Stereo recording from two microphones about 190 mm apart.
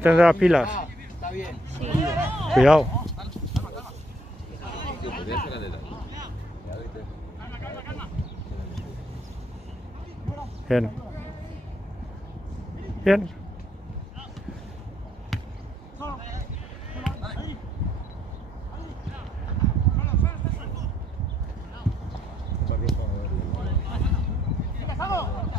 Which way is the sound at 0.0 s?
5° right (ahead or behind).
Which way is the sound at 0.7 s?
40° left (ahead or behind).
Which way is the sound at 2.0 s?
15° right (ahead or behind).